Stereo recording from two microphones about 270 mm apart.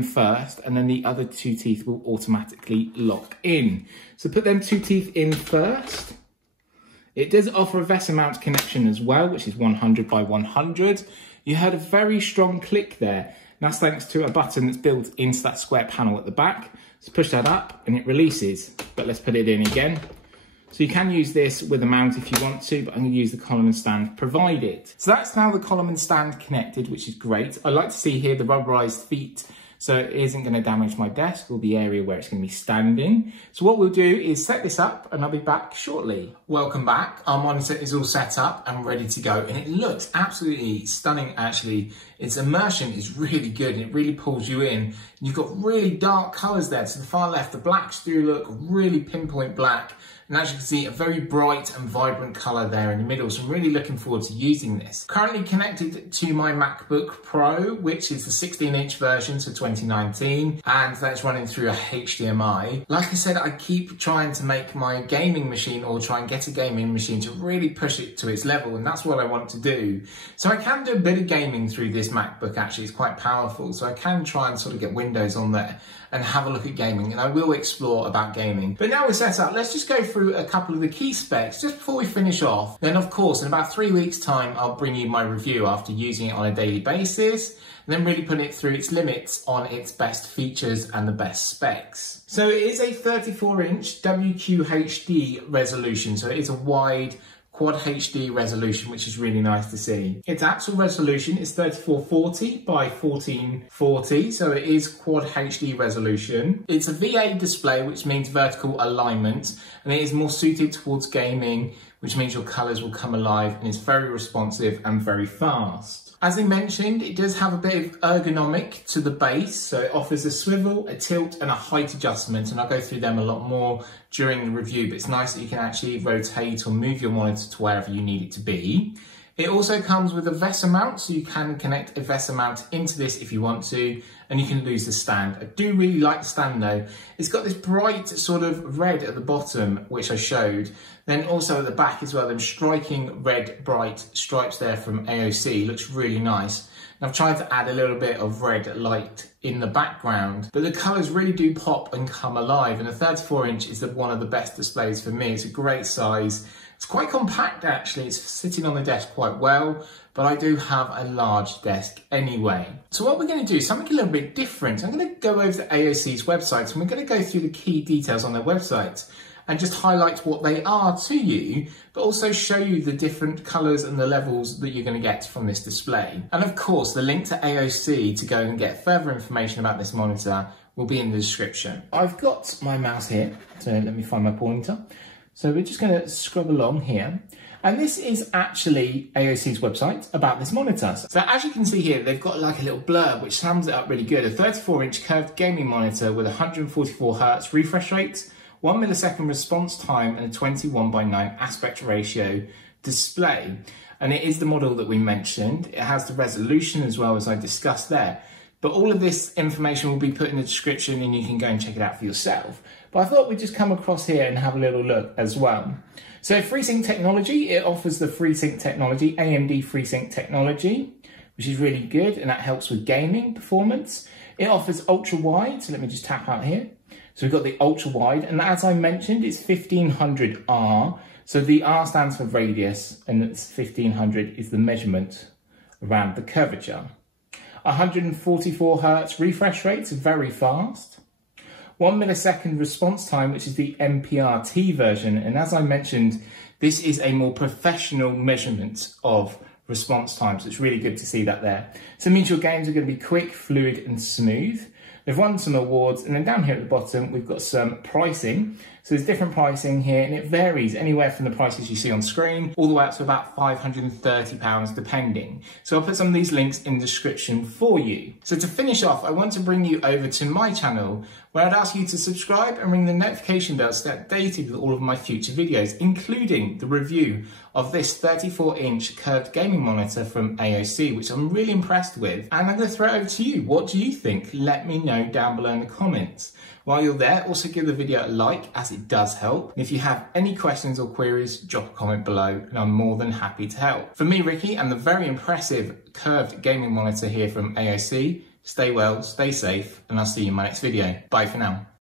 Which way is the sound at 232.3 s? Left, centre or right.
Right.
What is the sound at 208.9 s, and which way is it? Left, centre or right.
Speech, right.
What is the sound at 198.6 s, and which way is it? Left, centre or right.
Speech, right.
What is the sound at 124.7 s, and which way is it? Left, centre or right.
Speech, right.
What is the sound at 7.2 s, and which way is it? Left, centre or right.
Speech, right.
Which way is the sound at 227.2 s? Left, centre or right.
Right.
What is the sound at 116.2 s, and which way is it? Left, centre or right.
Speech, right.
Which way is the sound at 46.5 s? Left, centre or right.
Right.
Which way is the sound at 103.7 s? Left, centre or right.
Right.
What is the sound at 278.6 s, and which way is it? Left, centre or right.
Speech, right.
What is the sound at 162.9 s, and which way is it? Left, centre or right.
A man's voice, right.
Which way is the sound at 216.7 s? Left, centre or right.
Right.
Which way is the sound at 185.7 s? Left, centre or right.
Right.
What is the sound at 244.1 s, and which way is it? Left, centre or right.
Speech, right.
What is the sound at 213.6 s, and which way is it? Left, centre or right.
Speech, right.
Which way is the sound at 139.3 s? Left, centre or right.
Right.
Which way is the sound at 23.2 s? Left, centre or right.
Right.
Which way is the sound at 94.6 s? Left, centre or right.
Right.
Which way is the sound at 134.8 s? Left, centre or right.
Right.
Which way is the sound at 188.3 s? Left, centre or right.
Right.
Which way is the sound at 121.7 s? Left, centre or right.
Right.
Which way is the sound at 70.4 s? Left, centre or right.
Right.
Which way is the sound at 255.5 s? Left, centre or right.
Right.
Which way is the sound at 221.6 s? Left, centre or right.
Right.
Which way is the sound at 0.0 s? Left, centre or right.
Right.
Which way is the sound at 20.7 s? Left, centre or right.
Right.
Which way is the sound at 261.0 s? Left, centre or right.
Right.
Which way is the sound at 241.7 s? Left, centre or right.
Right.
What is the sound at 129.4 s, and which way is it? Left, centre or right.
Speech, right.